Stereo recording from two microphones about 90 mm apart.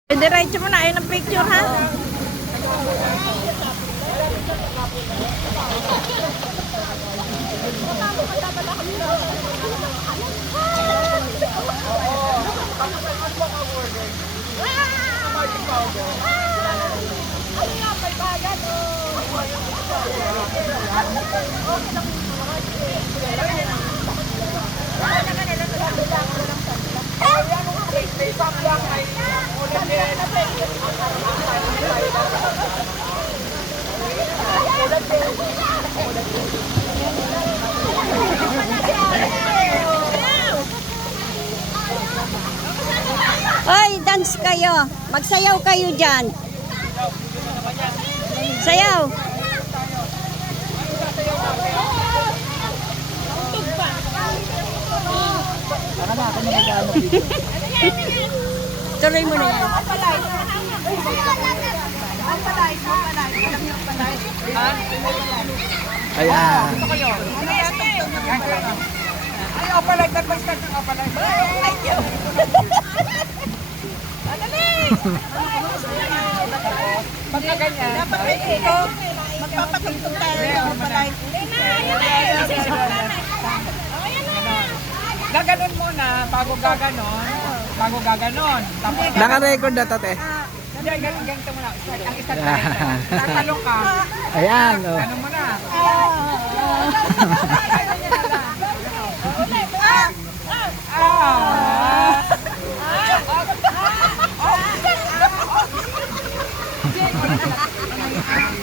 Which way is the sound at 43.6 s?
30° left (ahead or behind).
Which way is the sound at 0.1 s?
10° left (ahead or behind).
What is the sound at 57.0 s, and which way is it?
Speech, 15° left (ahead or behind).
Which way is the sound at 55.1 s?
50° right (ahead or behind).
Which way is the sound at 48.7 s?
25° left (ahead or behind).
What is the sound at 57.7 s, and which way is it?
A child's voice, 30° left (ahead or behind).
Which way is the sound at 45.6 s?
40° left (ahead or behind).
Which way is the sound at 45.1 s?
55° left (ahead or behind).